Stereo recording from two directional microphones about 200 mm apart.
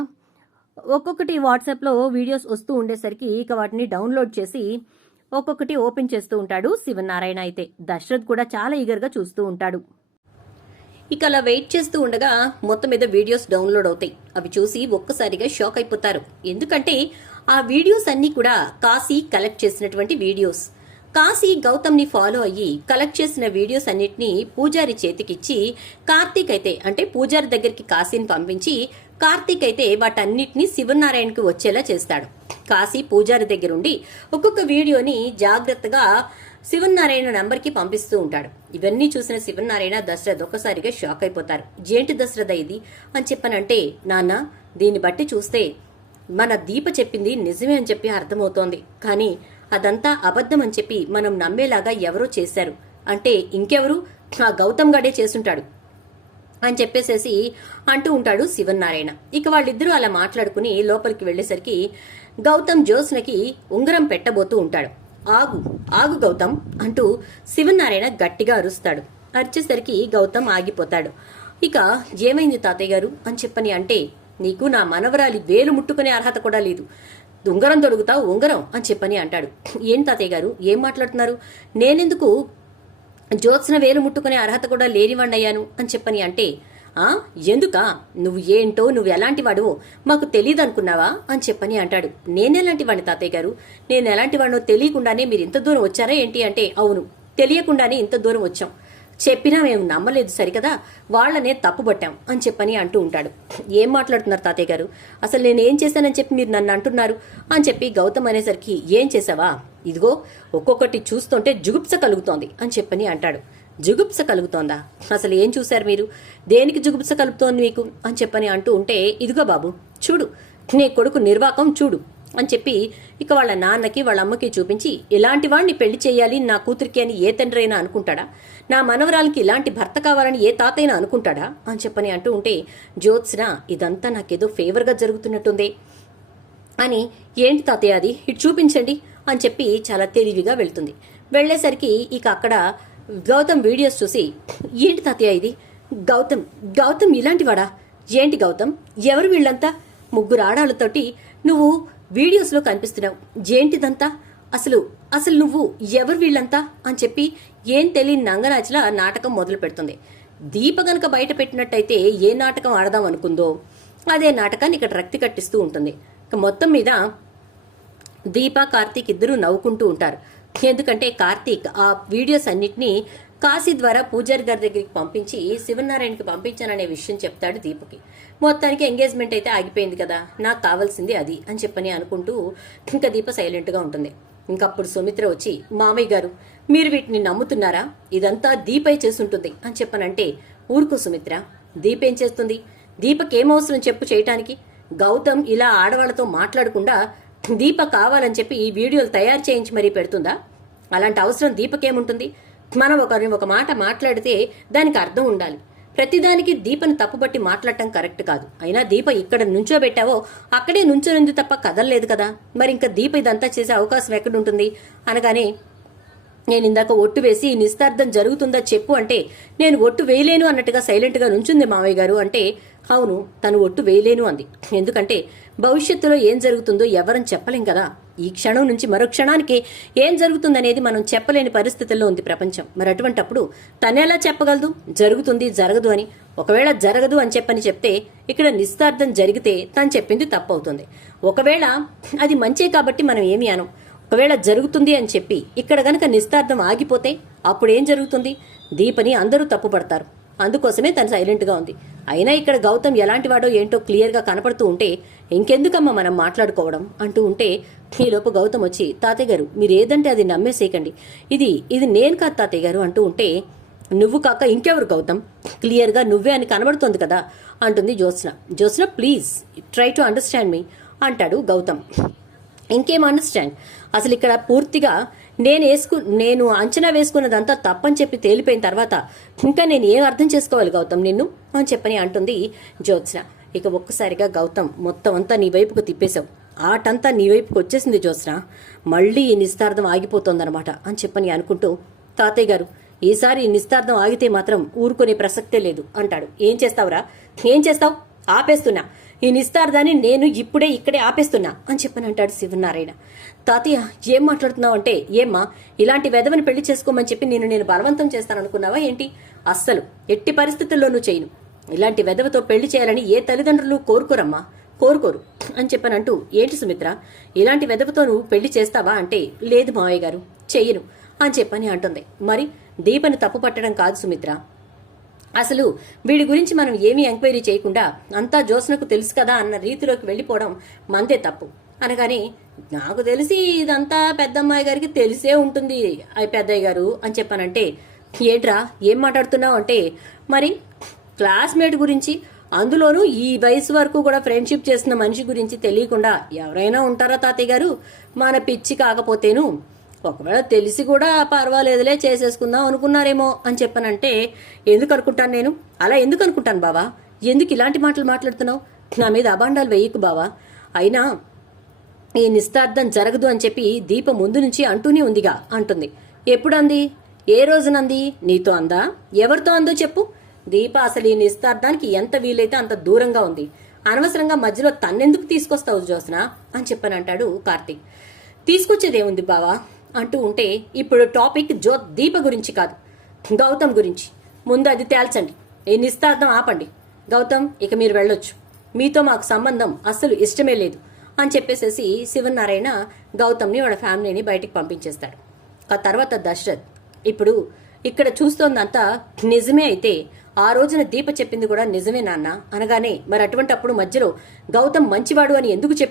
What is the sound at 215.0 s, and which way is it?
A woman's voice, 45° right (ahead or behind).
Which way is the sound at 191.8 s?
45° right (ahead or behind).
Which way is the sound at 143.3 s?
40° right (ahead or behind).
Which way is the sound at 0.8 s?
10° right (ahead or behind).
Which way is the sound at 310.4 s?
45° right (ahead or behind).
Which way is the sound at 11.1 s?
45° right (ahead or behind).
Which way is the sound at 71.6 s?
45° right (ahead or behind).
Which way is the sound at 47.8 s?
50° right (ahead or behind).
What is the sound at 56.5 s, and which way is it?
A woman's voice, 45° right (ahead or behind).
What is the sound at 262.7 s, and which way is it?
A woman's voice, 40° right (ahead or behind).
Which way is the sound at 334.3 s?
45° right (ahead or behind).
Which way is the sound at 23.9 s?
45° right (ahead or behind).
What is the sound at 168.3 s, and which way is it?
A woman's voice, 50° right (ahead or behind).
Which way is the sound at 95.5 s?
45° right (ahead or behind).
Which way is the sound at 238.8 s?
45° right (ahead or behind).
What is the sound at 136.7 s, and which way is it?
A woman's voice, 40° right (ahead or behind).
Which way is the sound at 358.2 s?
40° right (ahead or behind).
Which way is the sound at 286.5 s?
45° right (ahead or behind).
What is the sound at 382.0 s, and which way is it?
A woman's voice, 45° right (ahead or behind).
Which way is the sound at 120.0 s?
40° right (ahead or behind).